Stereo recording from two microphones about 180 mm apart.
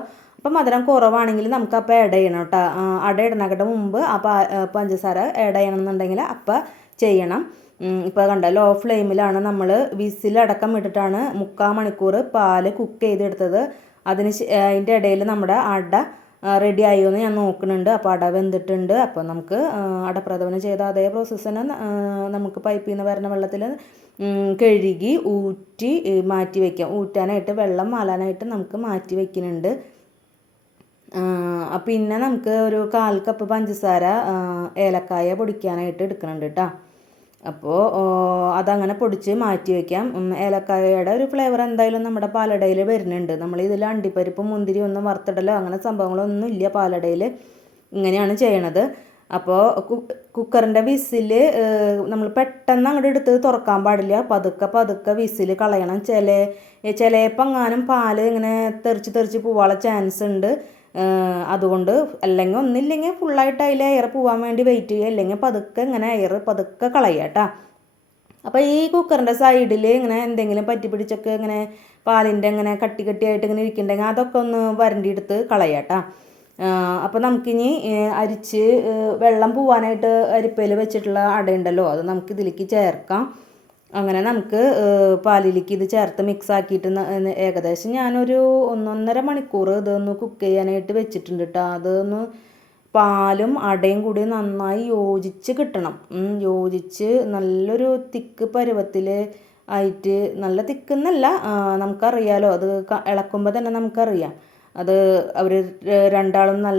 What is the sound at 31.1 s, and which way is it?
Speech, centre (ahead or behind).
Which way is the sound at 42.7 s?
Centre (ahead or behind).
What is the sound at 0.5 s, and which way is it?
Speech, centre (ahead or behind).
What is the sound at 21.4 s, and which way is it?
Speech, 5° left (ahead or behind).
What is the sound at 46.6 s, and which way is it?
A woman's voice, 5° left (ahead or behind).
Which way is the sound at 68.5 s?
Centre (ahead or behind).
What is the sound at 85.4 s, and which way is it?
A woman's voice, 5° left (ahead or behind).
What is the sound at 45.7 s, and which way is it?
A woman's voice, 15° right (ahead or behind).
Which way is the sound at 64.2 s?
Centre (ahead or behind).